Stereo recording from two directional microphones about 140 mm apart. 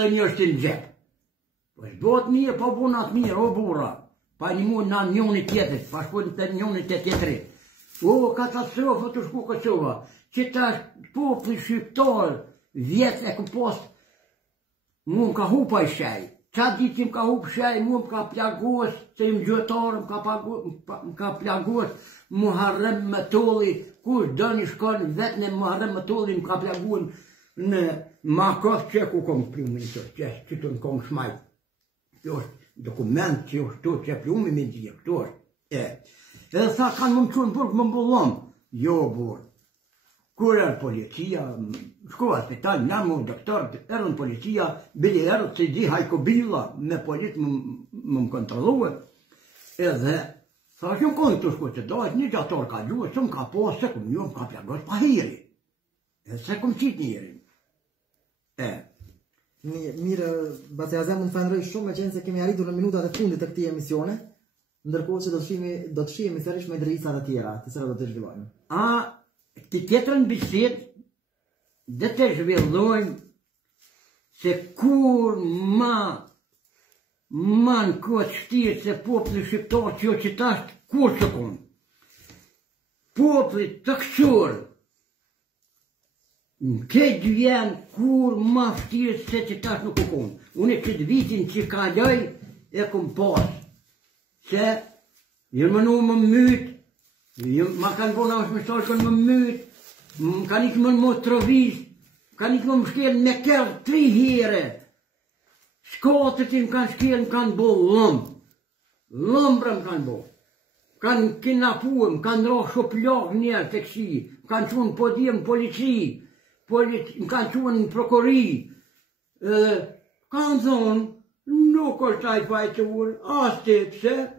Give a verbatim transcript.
një është të në gjep. Po shbot mirë, po bunat mirë, o bura. Pa një mund në njëni tjetër, pa shkojnë të njëni të tjetëri. O, katastrofë të shku Kosova, që të popli shqiptarë, vjetë e ku post, mu më ka hupa i shaj. Qa ditim ka hup shaj, mu më ka plagos, të im gjëtarë, më ka plagos, Muharrem Metolli, kush do një shkonë vetë në Muharrem Metolli, më ka plagun në Makos që ku kom plumin të, që që të në kom shmajt. Kjo është dokument që është të që plumin me dhja, këto është. Edhe tha kanë më më qunë burg më mbullon. Jo burg. Kur erë policia, shkova spital, në më doktor, erën policia, bili erë të di hajkobila me polit më më kontrolluë. Edhe, sa shumë konë të shku të dojtë, një gjator ka gjuë, së më ka posë, se këmë një më ka plagos pa hiri. Edhe se këmë qitë njërin. E. Mirë, Basi Azem, më fanërëj shumë me qenë se kemi arritur në minutat e fundit të këtij emisione, ndërkohë që do të shihemi sërish me drejtat e tjera, të cilat do të zhvillojmë. A, të tjetrën bisedë dhe të zhvillojmë se kur ma ma në këtë shtirë se popli shqiptar që jo që tashtë kur që konë. Popli të këqurë në këtë vjenë kur ma shtirë se që tashtë nuk u konë. Unë e këtë vitin që kaloj e këmë pasë. Se jënë më nu më mytë, ma kanë bona është më shtarë kënë më mytë, më kanë ikë më në më trovizë, kanë ikë më më shkelë me kërë tri here. Shkatët i më kanë shkelë, më kanë bo lëmë. Lëmbra më kanë bo. Kanë kinapuë, më kanë ro shoplok njerë të kësi, më kanë qunë podje më polici, më kanë qunë në prokori. Kanë thonë, nuk është ajtë fajtë urë, asë të pëse,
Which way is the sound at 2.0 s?
20° left (ahead or behind).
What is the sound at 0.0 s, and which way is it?
Speech, 20° left (ahead or behind).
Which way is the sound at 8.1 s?
20° left (ahead or behind).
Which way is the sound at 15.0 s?
15° left (ahead or behind).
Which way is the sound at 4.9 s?
15° left (ahead or behind).